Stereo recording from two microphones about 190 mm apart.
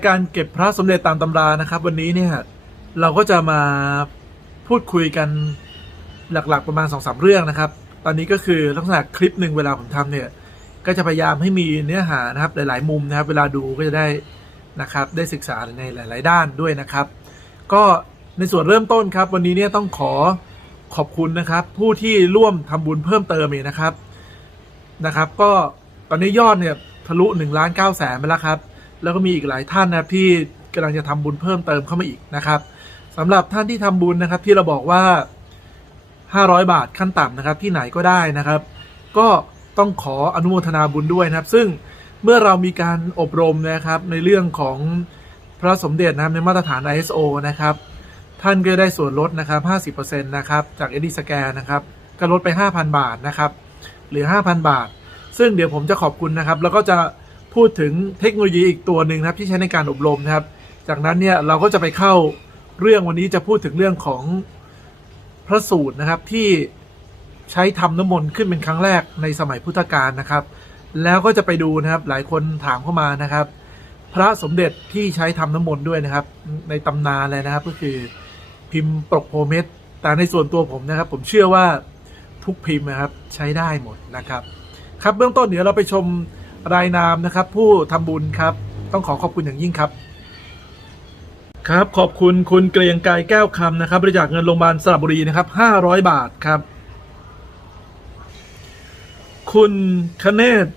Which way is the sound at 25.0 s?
10° right (ahead or behind).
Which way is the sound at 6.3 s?
10° right (ahead or behind).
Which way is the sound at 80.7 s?
10° right (ahead or behind).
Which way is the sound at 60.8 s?
10° right (ahead or behind).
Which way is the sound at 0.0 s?
10° right (ahead or behind).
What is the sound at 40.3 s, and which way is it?
Speech, 10° right (ahead or behind).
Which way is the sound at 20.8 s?
10° right (ahead or behind).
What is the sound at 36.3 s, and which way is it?
Speech, 10° right (ahead or behind).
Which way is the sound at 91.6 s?
5° right (ahead or behind).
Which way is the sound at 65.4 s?
10° right (ahead or behind).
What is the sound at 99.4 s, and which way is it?
Speech, 5° right (ahead or behind).